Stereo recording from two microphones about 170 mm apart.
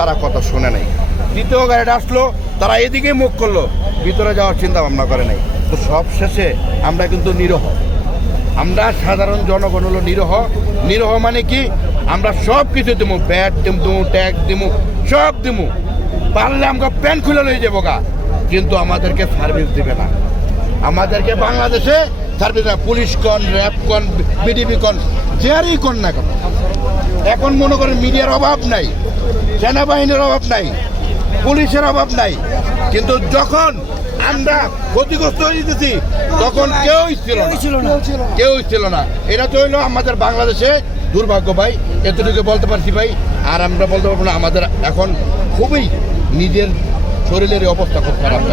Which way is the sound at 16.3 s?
5° right (ahead or behind).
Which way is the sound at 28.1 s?
25° right (ahead or behind).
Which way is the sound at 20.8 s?
10° right (ahead or behind).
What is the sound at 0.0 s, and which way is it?
Speech, 5° left (ahead or behind).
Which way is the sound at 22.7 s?
35° right (ahead or behind).